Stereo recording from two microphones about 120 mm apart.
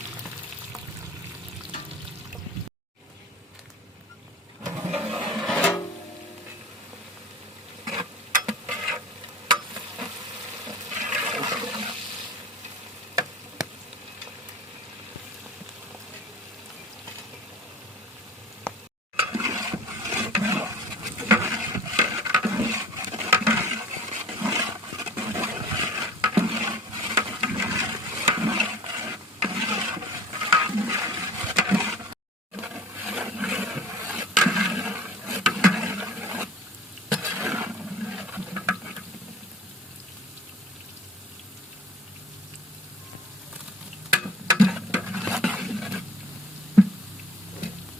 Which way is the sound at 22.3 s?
25° right (ahead or behind).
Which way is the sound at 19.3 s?
30° right (ahead or behind).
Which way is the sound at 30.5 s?
25° right (ahead or behind).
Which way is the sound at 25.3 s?
20° right (ahead or behind).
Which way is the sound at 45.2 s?
Centre (ahead or behind).